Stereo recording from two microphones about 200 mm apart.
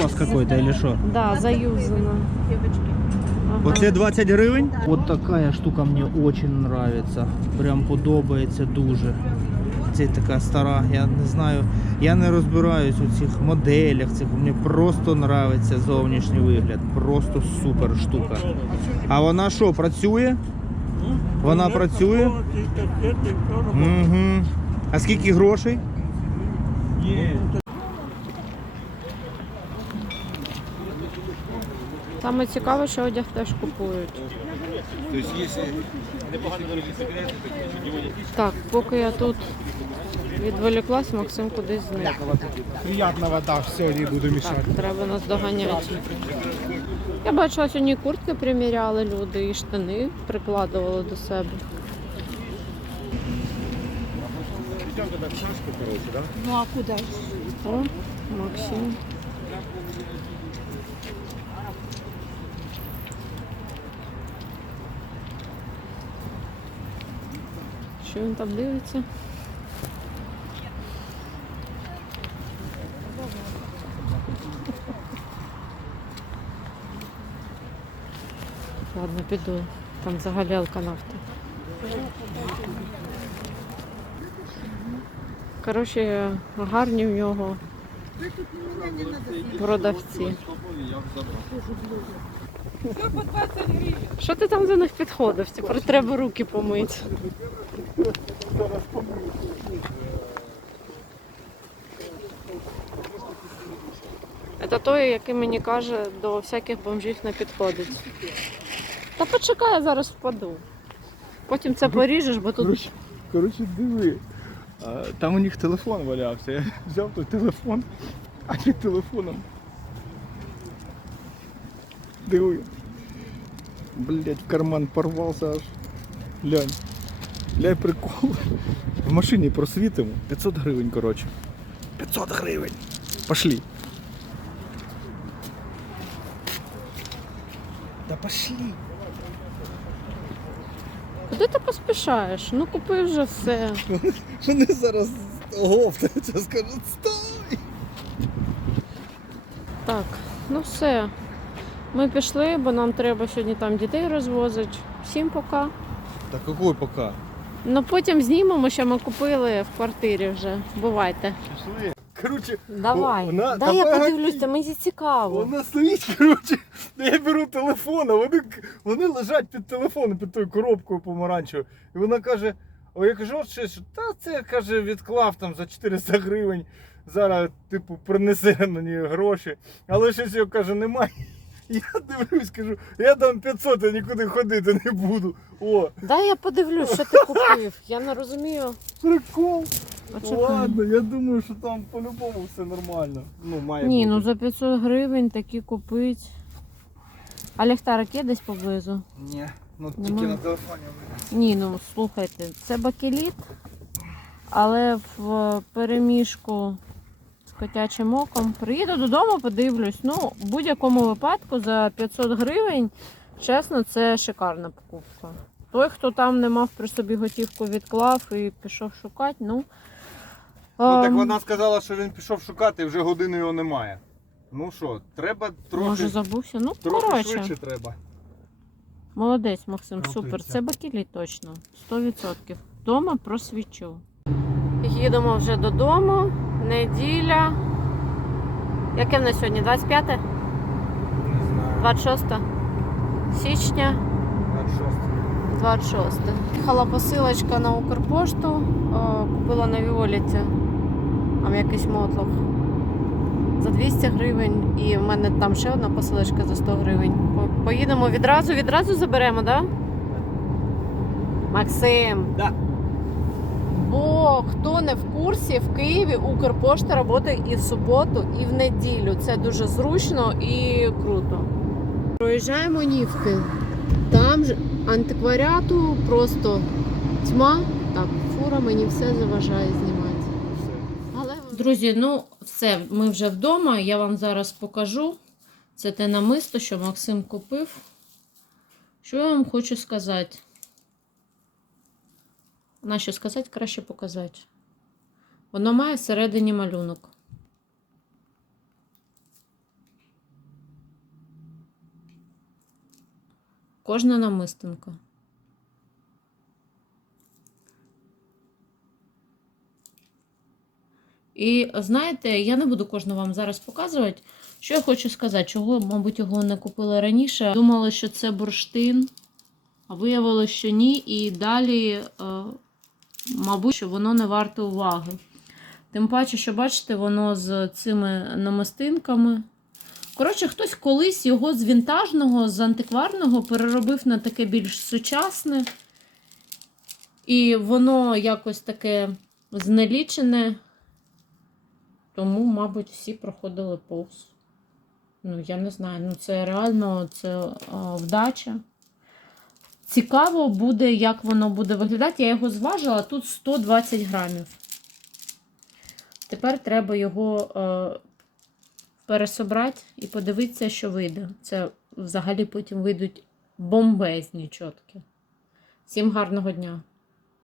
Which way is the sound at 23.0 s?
Centre (ahead or behind).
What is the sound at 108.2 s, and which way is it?
Splash, 45° right (ahead or behind).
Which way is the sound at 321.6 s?
5° left (ahead or behind).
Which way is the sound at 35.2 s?
70° right (ahead or behind).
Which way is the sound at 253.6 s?
10° left (ahead or behind).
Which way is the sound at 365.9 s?
20° left (ahead or behind).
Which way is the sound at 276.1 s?
20° left (ahead or behind).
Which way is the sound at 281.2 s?
25° left (ahead or behind).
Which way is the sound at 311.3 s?
30° left (ahead or behind).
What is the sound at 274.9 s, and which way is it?
Speech, 20° left (ahead or behind).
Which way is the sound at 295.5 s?
20° left (ahead or behind).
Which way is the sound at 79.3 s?
Centre (ahead or behind).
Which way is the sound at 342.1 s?
20° left (ahead or behind).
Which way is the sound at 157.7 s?
5° right (ahead or behind).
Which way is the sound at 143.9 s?
60° right (ahead or behind).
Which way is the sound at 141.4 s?
5° right (ahead or behind).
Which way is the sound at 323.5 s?
5° left (ahead or behind).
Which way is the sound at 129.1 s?
10° right (ahead or behind).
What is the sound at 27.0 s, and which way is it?
Speech, centre (ahead or behind).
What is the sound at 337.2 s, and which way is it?
Speech, 20° left (ahead or behind).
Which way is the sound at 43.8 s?
50° right (ahead or behind).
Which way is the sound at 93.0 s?
45° left (ahead or behind).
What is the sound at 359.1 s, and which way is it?
Speech, 20° left (ahead or behind).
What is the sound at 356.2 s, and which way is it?
Speech, 15° left (ahead or behind).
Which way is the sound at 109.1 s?
25° right (ahead or behind).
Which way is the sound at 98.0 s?
5° left (ahead or behind).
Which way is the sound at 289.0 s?
35° left (ahead or behind).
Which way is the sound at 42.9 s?
35° right (ahead or behind).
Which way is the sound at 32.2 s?
5° right (ahead or behind).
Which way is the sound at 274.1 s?
20° left (ahead or behind).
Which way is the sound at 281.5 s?
35° left (ahead or behind).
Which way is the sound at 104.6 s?
5° right (ahead or behind).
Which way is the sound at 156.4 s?
25° right (ahead or behind).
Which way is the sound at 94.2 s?
5° right (ahead or behind).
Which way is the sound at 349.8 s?
20° left (ahead or behind).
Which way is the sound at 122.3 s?
5° right (ahead or behind).